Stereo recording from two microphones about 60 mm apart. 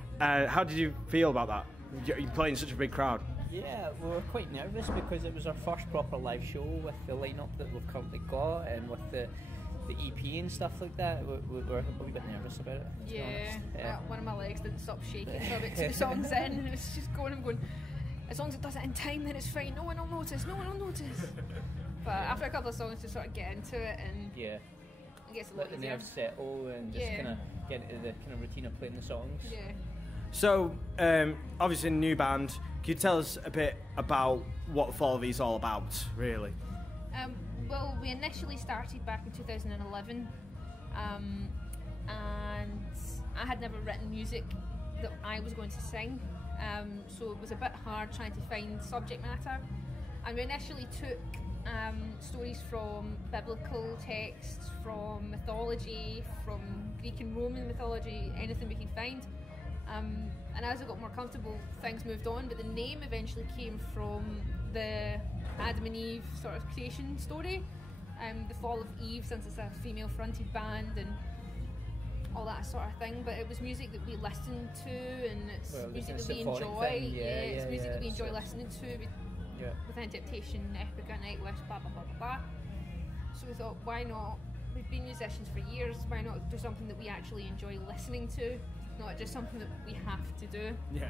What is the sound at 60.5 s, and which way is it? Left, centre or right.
A woman's voice, centre.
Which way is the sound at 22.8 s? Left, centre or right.
Centre.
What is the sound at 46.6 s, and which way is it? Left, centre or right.
A woman's voice, centre.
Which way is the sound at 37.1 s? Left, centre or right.
Centre.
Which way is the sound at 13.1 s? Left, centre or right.
Centre.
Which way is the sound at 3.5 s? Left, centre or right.
Right.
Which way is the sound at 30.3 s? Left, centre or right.
Centre.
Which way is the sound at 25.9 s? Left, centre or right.
Right.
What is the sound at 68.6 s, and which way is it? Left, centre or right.
A woman's voice, centre.